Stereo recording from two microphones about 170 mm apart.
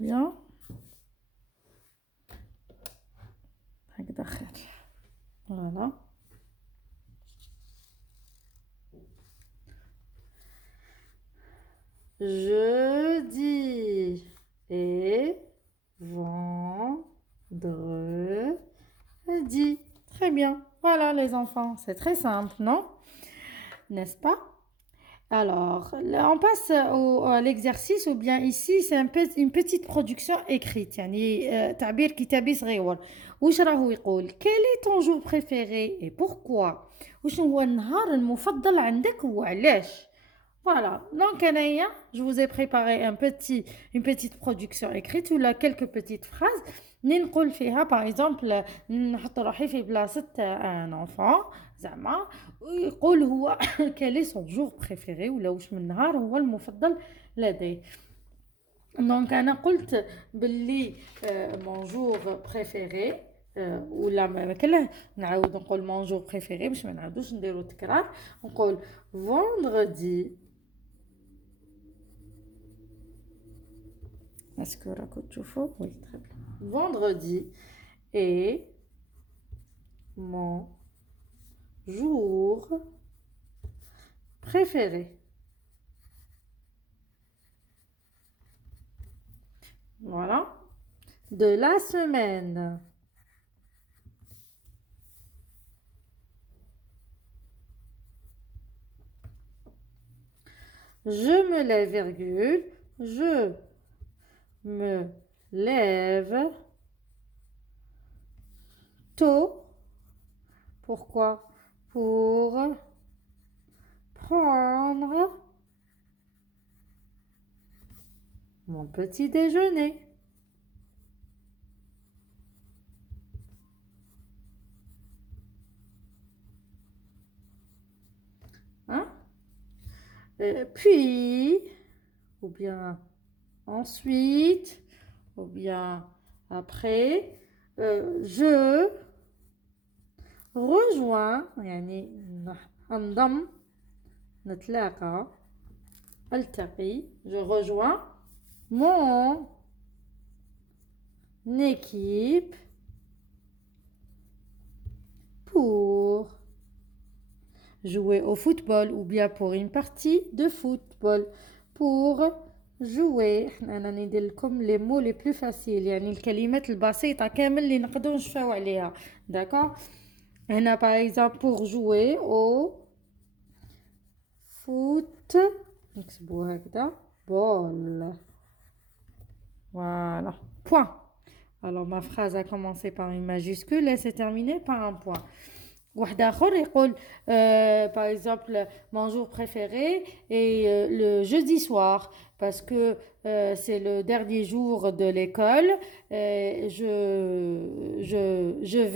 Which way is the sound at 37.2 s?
45° right (ahead or behind).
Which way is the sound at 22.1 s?
25° right (ahead or behind).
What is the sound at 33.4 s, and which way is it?
Speech, 60° right (ahead or behind).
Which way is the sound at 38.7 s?
45° right (ahead or behind).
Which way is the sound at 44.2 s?
50° right (ahead or behind).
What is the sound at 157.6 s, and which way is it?
A woman's voice, 60° right (ahead or behind).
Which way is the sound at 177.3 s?
50° right (ahead or behind).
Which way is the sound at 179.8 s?
20° right (ahead or behind).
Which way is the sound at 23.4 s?
60° right (ahead or behind).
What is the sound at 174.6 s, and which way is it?
A woman's voice, 55° right (ahead or behind).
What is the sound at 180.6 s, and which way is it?
Speech, 60° right (ahead or behind).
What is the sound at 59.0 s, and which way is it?
A woman's voice, 65° right (ahead or behind).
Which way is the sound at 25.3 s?
60° right (ahead or behind).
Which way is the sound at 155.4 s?
60° right (ahead or behind).